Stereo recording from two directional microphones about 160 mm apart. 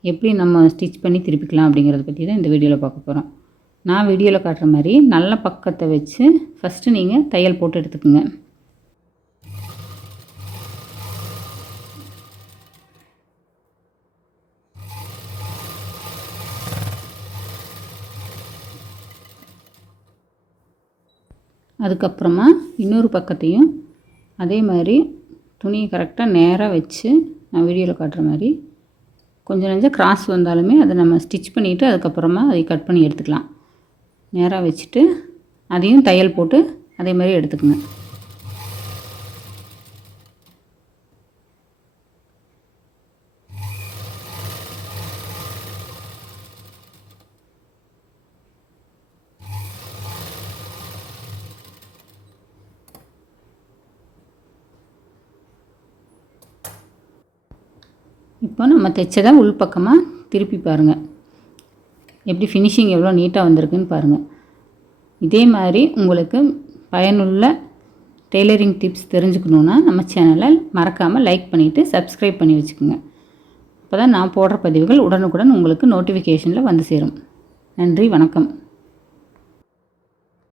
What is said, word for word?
எப்படி நம்ம ஸ்டிச் பண்ணி திருப்பிக்கலாம் அப்படிங்கிறத பற்றி தான் இந்த வீடியோவில் பார்க்க போகிறோம். நான் வீடியோவில் காட்டுற மாதிரி நல்ல பக்கத்தை வச்சு ஃபஸ்ட்டு நீங்கள் தையல் போட்டு எடுத்துக்கோங்க. அதுக்கப்புறமா இன்னொரு பக்கத்தையும் அதே மாதிரி துணியை கரெக்டாக நேராக வச்சு நான் வீடியோவில் காட்டுற மாதிரி கொஞ்சம் கொஞ்சம் கிராஸ் வந்தாலுமே அதை நம்ம ஸ்டிச் பண்ணிவிட்டு அதுக்கப்புறமா அதை கட் பண்ணி எடுத்துக்கலாம். நேராக வச்சுட்டு அதையும் தையல் போட்டு அதே மாதிரி எடுத்துக்கோங்க. இப்போ நம்ம தைச்சதை உள்பக்கமாக திருப்பி பாருங்கள். எப்படி ஃபினிஷிங் எவ்வளோ நீட்டாக வந்திருக்குன்னு பாருங்கள். இதே மாதிரி உங்களுக்கு பயனுள்ள டெய்லரிங் டிப்ஸ் தெரிஞ்சுக்கணுன்னா நம்ம சேனலை மறக்காமல் லைக் பண்ணிவிட்டு சப்ஸ்கிரைப் பண்ணி வச்சுக்கோங்க. அப்போ தான் நான் போடுற பதிவுகள் உடனுக்குடன் உங்களுக்கு நோட்டிஃபிகேஷனில் வந்து சேரும். நன்றி, வணக்கம்.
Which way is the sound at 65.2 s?
10° right (ahead or behind).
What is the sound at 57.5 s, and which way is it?
Finger snapping, 20° right (ahead or behind).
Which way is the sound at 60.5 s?
5° right (ahead or behind).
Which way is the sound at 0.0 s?
5° right (ahead or behind).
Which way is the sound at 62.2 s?
5° right (ahead or behind).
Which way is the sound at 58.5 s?
5° right (ahead or behind).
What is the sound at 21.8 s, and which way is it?
Speech, 5° right (ahead or behind).